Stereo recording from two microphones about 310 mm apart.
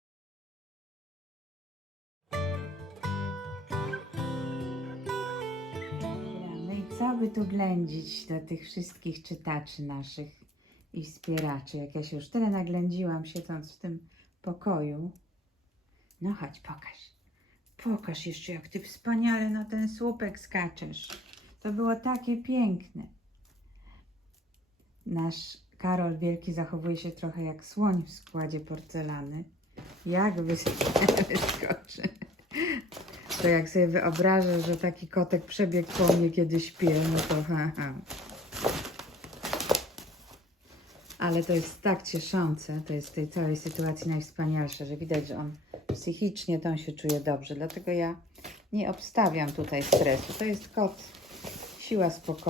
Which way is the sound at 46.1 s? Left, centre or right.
Centre.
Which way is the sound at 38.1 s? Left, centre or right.
Centre.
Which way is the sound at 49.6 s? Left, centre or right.
Right.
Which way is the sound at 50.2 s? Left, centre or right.
Centre.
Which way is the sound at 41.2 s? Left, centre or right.
Centre.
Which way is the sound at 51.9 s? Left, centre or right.
Centre.